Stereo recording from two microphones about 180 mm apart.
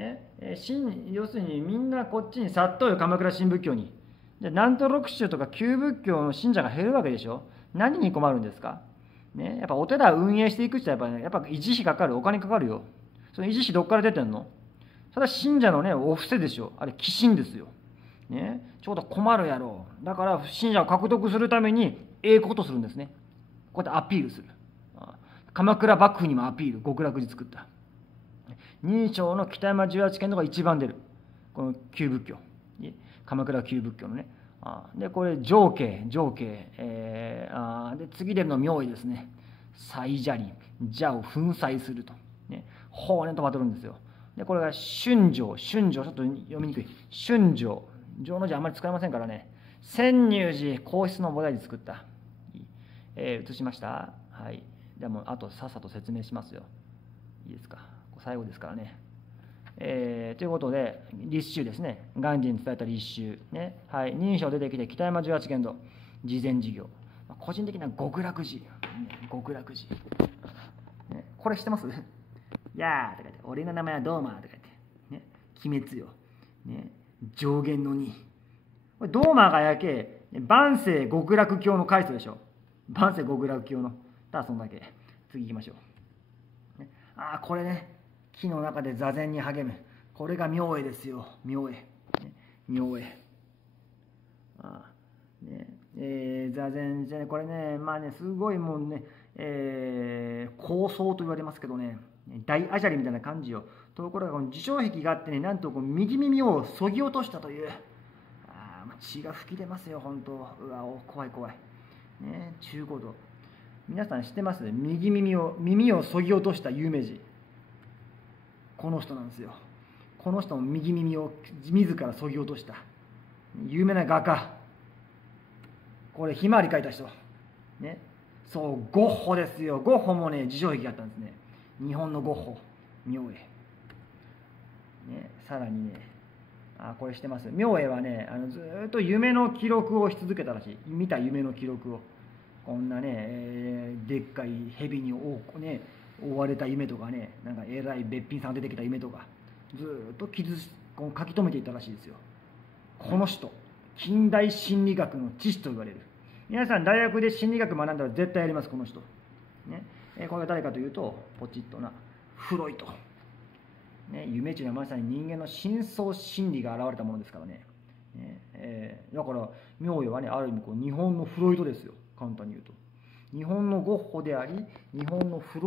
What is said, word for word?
えー、要するにみんなこっちに殺到よ、鎌倉新仏教に。で南東六宗とか旧仏教の信者が減るわけでしょ。何に困るんですか、ね、やっぱお寺を運営していく人はやっぱ、ね、やっぱ維持費かかる、お金かかるよ。その維持費どっから出てんの？それは信者のねお布施でしょ。あれ寄進ですよ、ね、ちょうど困るやろ。だから信者を獲得するためにええことするんですね。こうやってアピールする。鎌倉幕府にもアピール、極楽寺作った。仁昌の北山十八軒のが一番出る、この旧仏教、鎌倉旧仏教のね。でこれ上慶、上慶、えー、あで次出るの妙意ですね。祭邪輪、邪を粉砕すると、ね、法然とバトるんですよ。でこれが春定、春定ちょっと読みにくい。春定、定の字あんまり使いませんからね。千入寺、皇室の菩提寺作った。えー、映しました。はい。でもあとさっさと説明しますよ。いいですか。最後ですからね。えー、ということで立宗ですね。鑑真に伝えた立宗ね。はい。仁昌出てきて北山十八軒堂、慈善事業。個人的な極楽寺、ね、極楽寺、ね。これ知ってます？やーって書いて、俺の名前はドーマーって書いて、ね、鬼滅よ、ね、上限のに。これドーマーが焼け、万世極楽教の開祖でしょ。万世極楽教の。ただそんだけ。次行きましょう。ね、ああ、これね、木の中で座禅に励む。これが明恵ですよ。明恵。ね、明恵。ああ、ね、えー、座禅で、これね、まあね、すごいもうね、えー、高僧と言われますけどね、大アジャリみたいな感じよ。ところがこの自傷壁があってね、なんとこう右耳をそぎ落としたという、あ血が吹き出ますよ、本当。うわ、怖い怖い。ね、中古道。皆さん知ってます？右耳を、耳をそぎ落とした有名人。この人なんですよ。この人も右耳を自らそぎ落とした。有名な画家。これ、ひまわり描いた人。ね。そう、ゴッホですよ。ゴッホもね、自傷壁があったんですね。日本のゴッホ、明恵。ね、さらにね、あ、これしてます。明恵はね、あのずっと夢の記録をし続けたらしい。見た夢の記録を。こんなね、えー、でっかい蛇に覆、ね、覆われた夢とかね、なんかえらいべっぴんさんが出てきた夢とか、ずっと傷こう書き留めていたらしいですよ。この人、近代心理学の父と言われる。皆さん、大学で心理学学んだら絶対やります、この人。ね、えー、これが誰かというと、ポチッとな、フロイト。ね、夢というのはまさに人間の深層心理が現れたものですからね。ねえー、だから、明恵はね、ある意味こう、日本のフロイトですよ。簡単に言うと。日本のゴッホであり、日本のフロイト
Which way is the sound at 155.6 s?
5° left (ahead or behind).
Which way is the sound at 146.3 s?
Centre (ahead or behind).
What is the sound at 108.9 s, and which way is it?
Speech, 15° left (ahead or behind).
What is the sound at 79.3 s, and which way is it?
A man's voice, 5° right (ahead or behind).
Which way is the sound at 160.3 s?
Centre (ahead or behind).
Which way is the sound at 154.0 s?
5° left (ahead or behind).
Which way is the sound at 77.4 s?
Centre (ahead or behind).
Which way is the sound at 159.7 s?
5° left (ahead or behind).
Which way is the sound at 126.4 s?
Centre (ahead or behind).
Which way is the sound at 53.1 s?
Centre (ahead or behind).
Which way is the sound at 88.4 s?
Centre (ahead or behind).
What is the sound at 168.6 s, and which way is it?
Speech, 5° left (ahead or behind).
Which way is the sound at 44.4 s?
Centre (ahead or behind).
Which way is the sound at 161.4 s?
15° left (ahead or behind).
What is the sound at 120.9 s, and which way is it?
Speech, centre (ahead or behind).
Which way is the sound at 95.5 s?
5° left (ahead or behind).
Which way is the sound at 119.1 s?
Centre (ahead or behind).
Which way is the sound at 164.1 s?
5° left (ahead or behind).